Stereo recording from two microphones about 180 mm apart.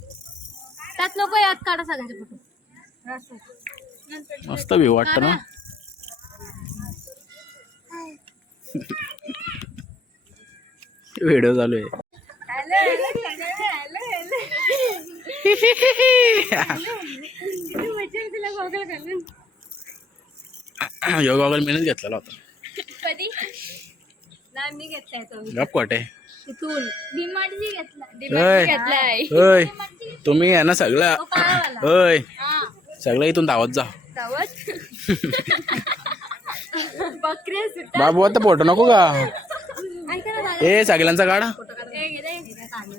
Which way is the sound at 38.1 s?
20° right (ahead or behind).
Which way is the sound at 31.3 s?
5° right (ahead or behind).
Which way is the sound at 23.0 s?
60° right (ahead or behind).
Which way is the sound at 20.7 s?
5° right (ahead or behind).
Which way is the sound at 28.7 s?
50° right (ahead or behind).